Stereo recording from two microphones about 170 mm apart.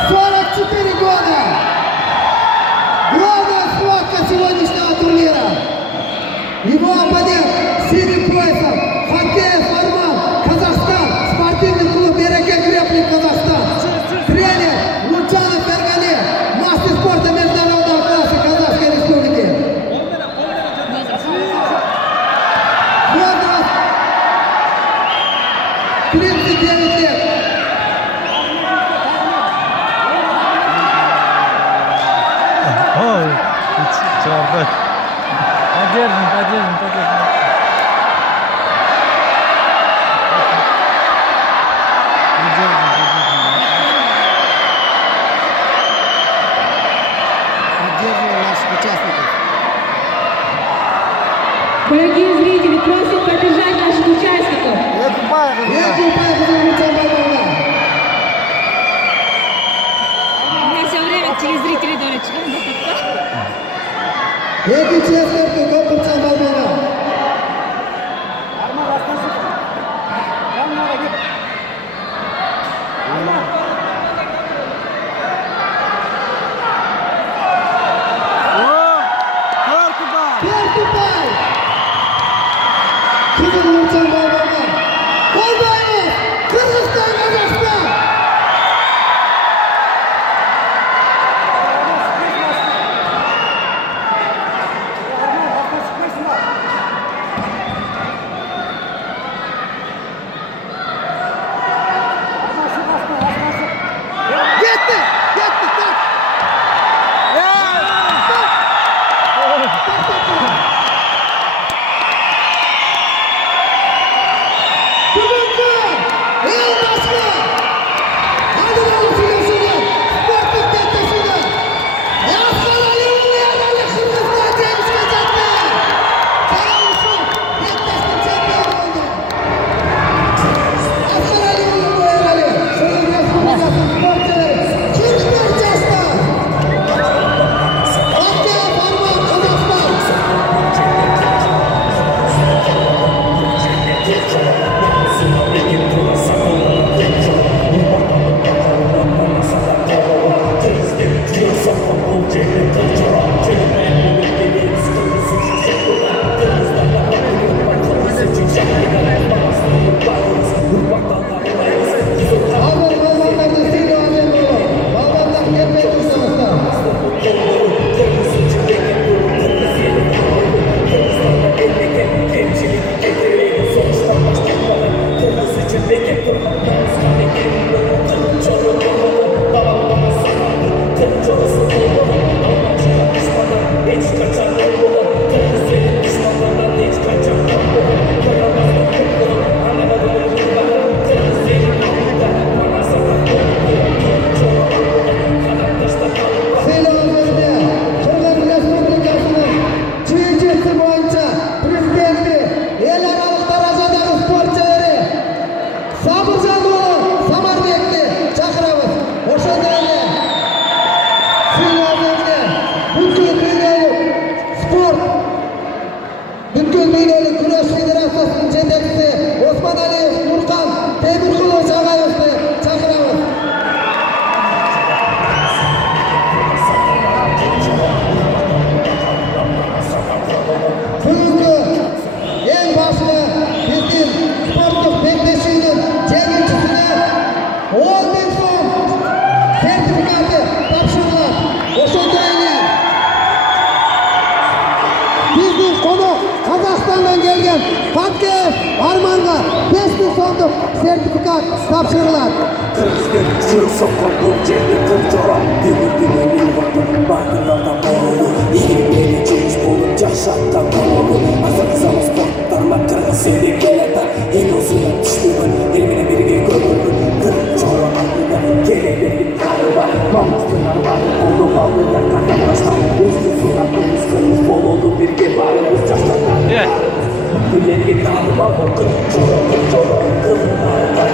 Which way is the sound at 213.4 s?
35° left (ahead or behind).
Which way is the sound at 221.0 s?
35° left (ahead or behind).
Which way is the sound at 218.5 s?
35° left (ahead or behind).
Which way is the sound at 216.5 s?
35° left (ahead or behind).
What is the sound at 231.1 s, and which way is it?
Music, 45° left (ahead or behind).